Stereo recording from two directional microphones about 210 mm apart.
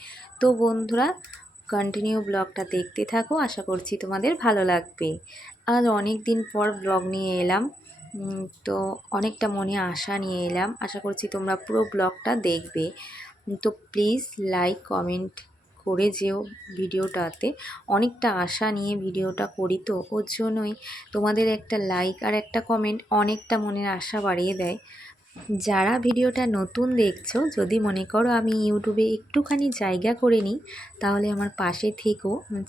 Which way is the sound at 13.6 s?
5° left (ahead or behind).